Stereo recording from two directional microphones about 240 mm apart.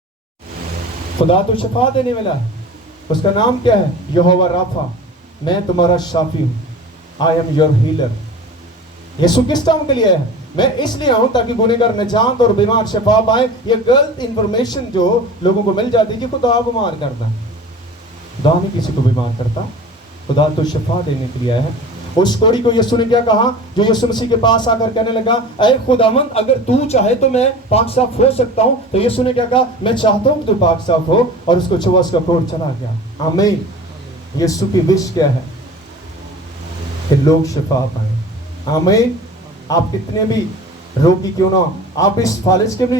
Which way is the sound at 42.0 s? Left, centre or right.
Centre.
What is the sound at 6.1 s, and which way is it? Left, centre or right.
A man's voice, left.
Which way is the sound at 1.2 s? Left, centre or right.
Left.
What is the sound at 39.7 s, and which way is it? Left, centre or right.
Speech, centre.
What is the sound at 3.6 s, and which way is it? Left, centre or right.
A man's voice, centre.